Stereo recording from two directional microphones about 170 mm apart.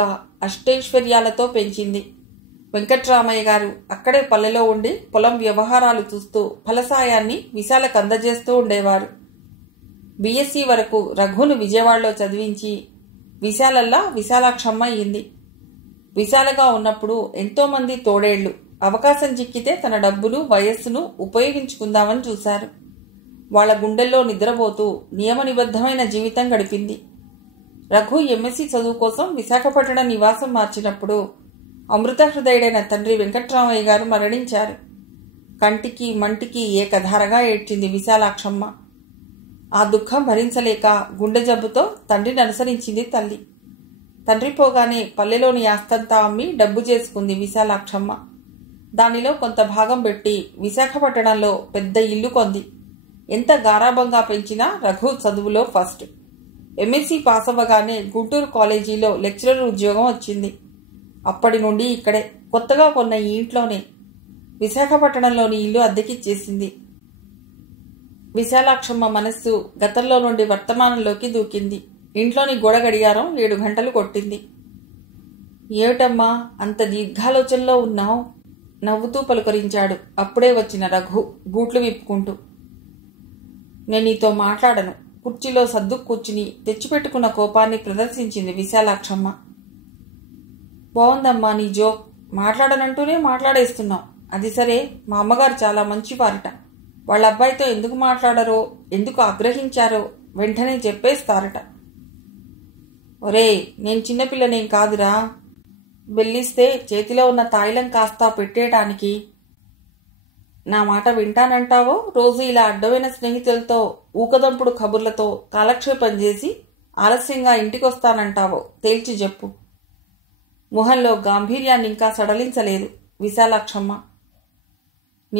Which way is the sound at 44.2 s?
40° left (ahead or behind).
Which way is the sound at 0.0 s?
40° left (ahead or behind).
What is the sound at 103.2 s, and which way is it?
Speech, 40° left (ahead or behind).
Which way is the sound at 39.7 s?
35° left (ahead or behind).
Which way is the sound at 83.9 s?
40° left (ahead or behind).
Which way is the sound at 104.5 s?
40° left (ahead or behind).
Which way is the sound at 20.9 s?
40° left (ahead or behind).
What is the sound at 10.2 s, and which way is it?
Speech, 40° left (ahead or behind).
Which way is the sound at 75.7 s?
40° left (ahead or behind).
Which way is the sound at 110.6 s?
40° left (ahead or behind).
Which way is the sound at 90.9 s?
40° left (ahead or behind).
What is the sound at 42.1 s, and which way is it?
A woman's voice, 40° left (ahead or behind).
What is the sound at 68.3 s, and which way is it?
Speech, 40° left (ahead or behind).